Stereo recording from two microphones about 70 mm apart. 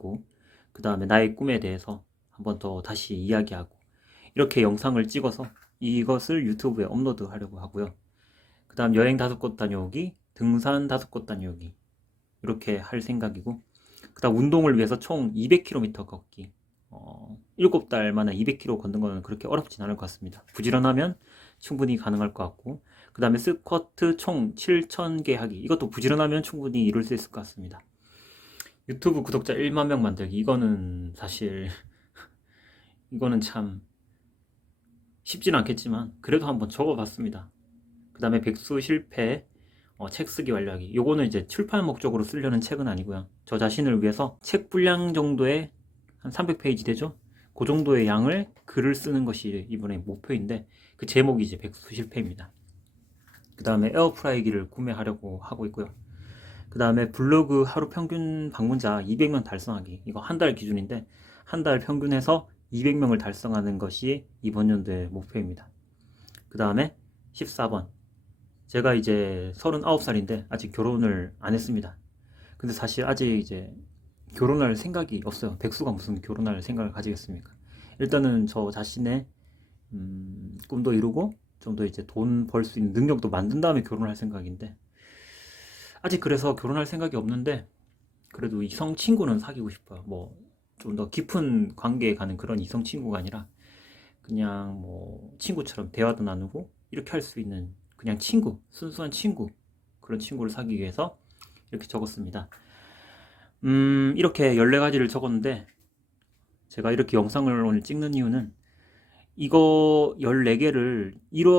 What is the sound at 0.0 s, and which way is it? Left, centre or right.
Speech, right.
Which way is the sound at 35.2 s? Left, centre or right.
Right.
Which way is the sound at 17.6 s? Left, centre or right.
Right.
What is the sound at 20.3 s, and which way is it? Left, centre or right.
Speech, right.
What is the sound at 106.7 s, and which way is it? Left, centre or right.
Speech, right.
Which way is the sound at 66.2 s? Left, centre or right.
Right.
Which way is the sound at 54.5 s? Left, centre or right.
Right.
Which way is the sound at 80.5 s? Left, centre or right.
Right.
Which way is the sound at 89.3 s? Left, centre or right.
Right.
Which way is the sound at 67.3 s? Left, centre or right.
Right.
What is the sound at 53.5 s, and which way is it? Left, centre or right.
Speech, right.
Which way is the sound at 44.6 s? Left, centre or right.
Right.